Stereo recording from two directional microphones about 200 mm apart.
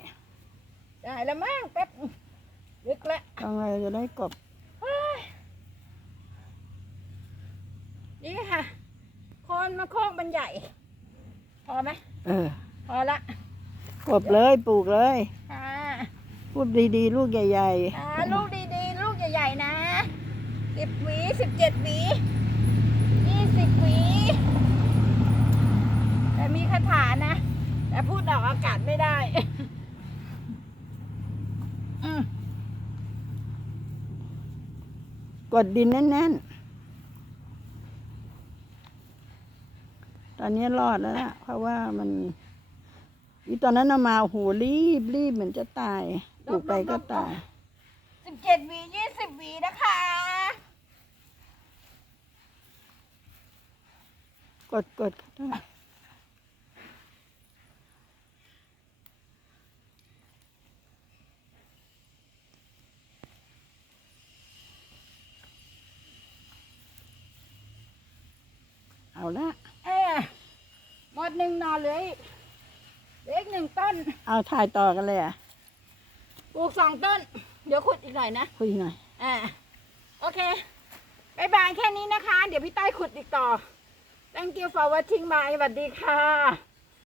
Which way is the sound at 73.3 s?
10° right (ahead or behind).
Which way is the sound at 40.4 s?
15° right (ahead or behind).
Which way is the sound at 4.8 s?
5° right (ahead or behind).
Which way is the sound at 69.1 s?
10° right (ahead or behind).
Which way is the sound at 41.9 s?
Centre (ahead or behind).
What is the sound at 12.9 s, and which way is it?
Speech, 5° right (ahead or behind).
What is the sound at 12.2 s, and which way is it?
Speech, 15° right (ahead or behind).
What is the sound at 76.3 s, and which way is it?
Speech, 35° right (ahead or behind).